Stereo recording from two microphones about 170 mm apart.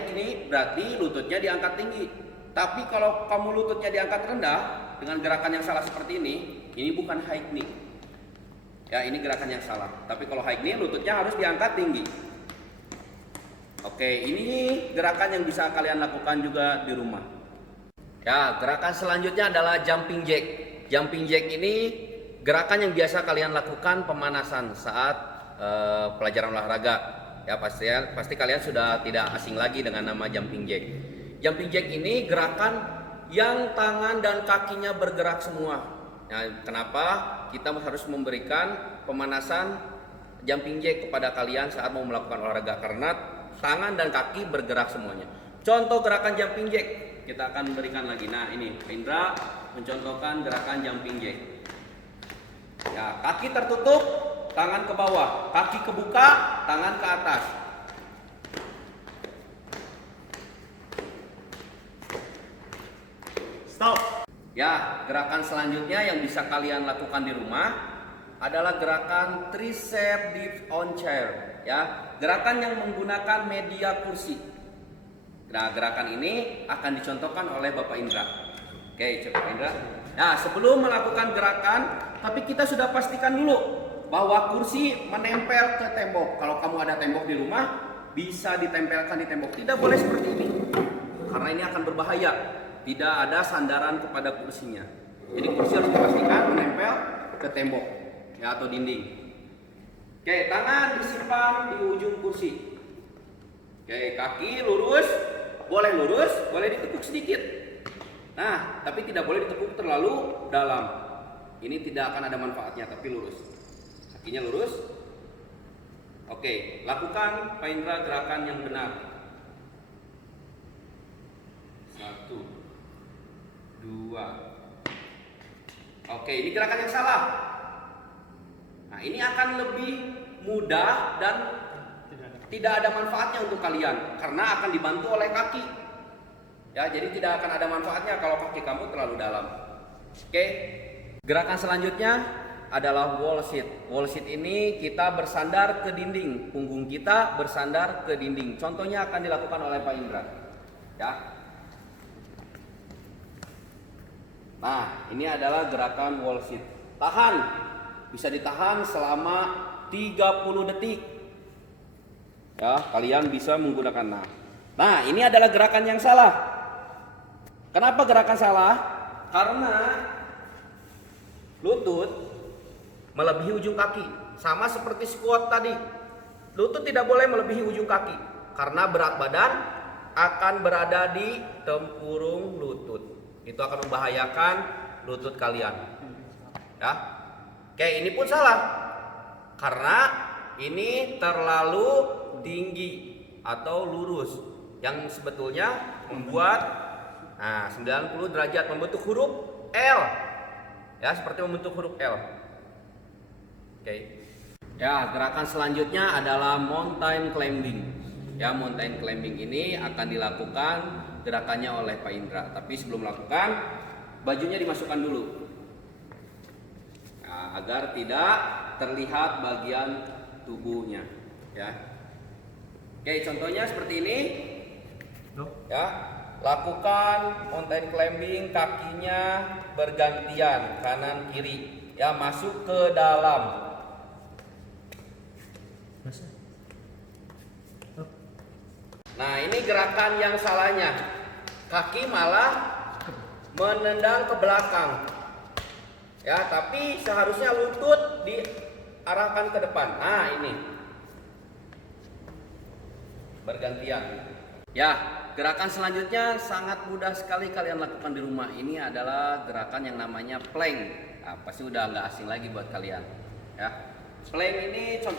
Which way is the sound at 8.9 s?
10° right (ahead or behind).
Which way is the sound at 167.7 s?
40° right (ahead or behind).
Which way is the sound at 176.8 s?
Centre (ahead or behind).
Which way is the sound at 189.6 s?
Centre (ahead or behind).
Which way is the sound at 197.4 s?
Centre (ahead or behind).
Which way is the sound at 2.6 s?
10° right (ahead or behind).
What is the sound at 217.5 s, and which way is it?
A man's voice, 10° right (ahead or behind).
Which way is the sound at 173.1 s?
5° right (ahead or behind).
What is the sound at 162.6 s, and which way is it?
A man's voice, 35° right (ahead or behind).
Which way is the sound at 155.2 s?
20° right (ahead or behind).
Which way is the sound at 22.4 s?
Centre (ahead or behind).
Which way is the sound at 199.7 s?
Centre (ahead or behind).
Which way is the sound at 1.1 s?
10° right (ahead or behind).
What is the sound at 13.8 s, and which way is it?
A man's voice, 10° right (ahead or behind).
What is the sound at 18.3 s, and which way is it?
A man's voice, centre (ahead or behind).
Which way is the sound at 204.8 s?
10° right (ahead or behind).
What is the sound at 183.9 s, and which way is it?
A man's voice, centre (ahead or behind).